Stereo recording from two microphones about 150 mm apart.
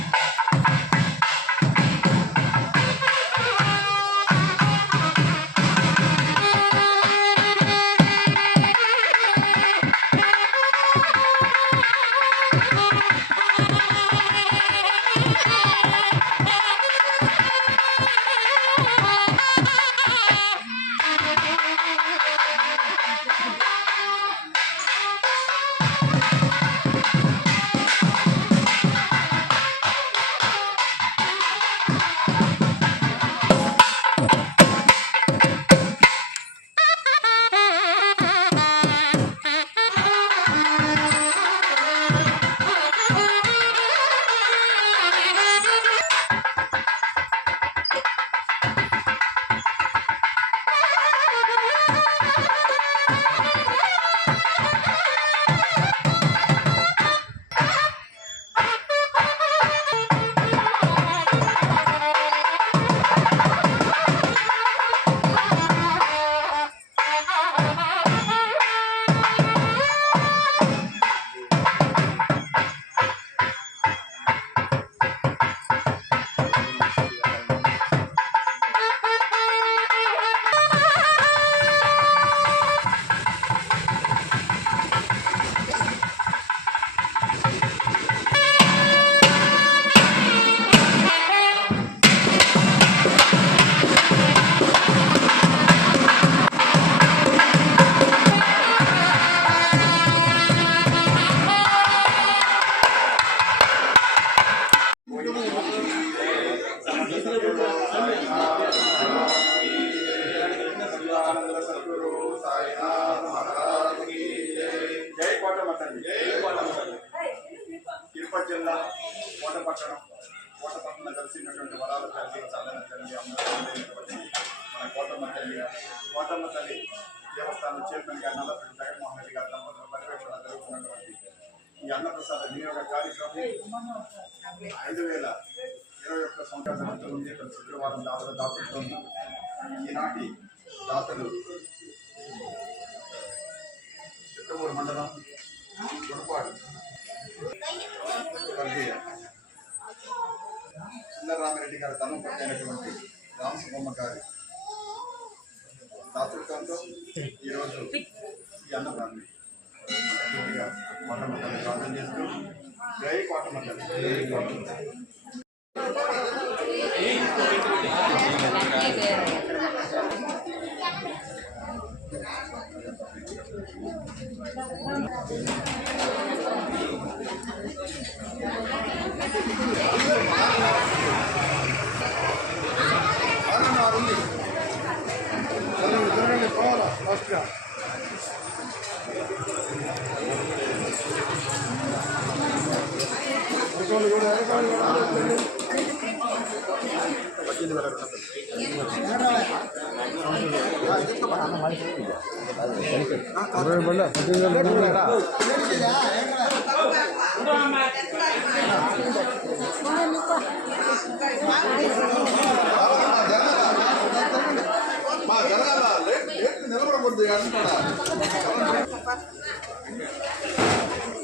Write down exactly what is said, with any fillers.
తిరుపతి జిల్లా కోటపట్టణం కోటపట్టణం కలిసినటువంటి వరాల తల్లి చల్లని తల్లి అమ్మటువంటి మన కోటమ్మ తల్లి కోటమ్మ తల్లి దేవస్థానం చైర్మన్ గారు నల్లపల్లి జగన్మోహన్ రెడ్డి గారు దంపతుల పర్యవేక్షణ జరుగుతున్నటువంటి ఈ అన్నప్రసాద వినియోగ కార్యక్రమం ఐదు వేల ఇరవై ఒక్క సంవత్సరం ఉంది. శుక్రవారం దాతలు దాచుతుంది. ఈనాటి దాతలు చిత్తూరు మండలం గుడిపాడు సుందరరామిరెడ్డి గారి ధనం పట్టైనటువంటి రామసుబ్బమ్మ గారి దాతృత్వంతో ఈరోజు ఈ అన్నదాన్ని కోటమ్మ తల్లి ప్రార్థన చేస్తూ జై కోటమ్మ తల్లి. నిలబడకూడదు.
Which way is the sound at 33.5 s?
35° left (ahead or behind).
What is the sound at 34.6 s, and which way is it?
Music, 65° left (ahead or behind).